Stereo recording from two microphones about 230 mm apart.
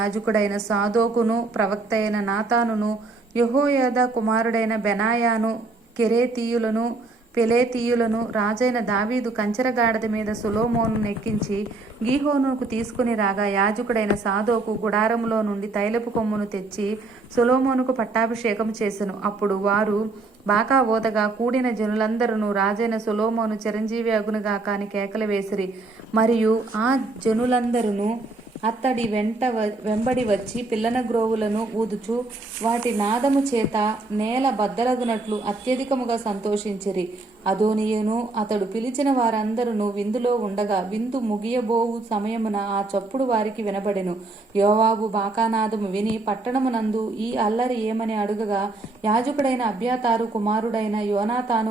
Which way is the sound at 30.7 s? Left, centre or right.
Centre.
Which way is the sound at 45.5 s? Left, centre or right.
Centre.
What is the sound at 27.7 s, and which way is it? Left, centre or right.
A woman's voice, right.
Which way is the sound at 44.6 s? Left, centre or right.
Centre.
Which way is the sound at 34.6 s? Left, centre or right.
Centre.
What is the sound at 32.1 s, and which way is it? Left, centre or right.
Speech, centre.